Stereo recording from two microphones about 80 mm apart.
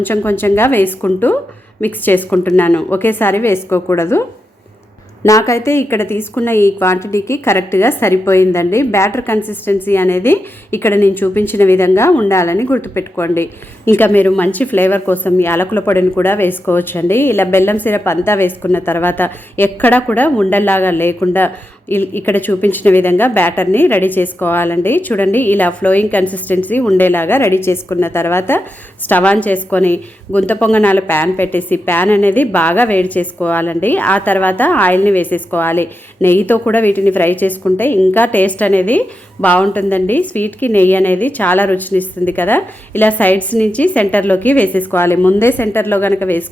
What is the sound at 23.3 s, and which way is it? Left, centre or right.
A woman's voice, left.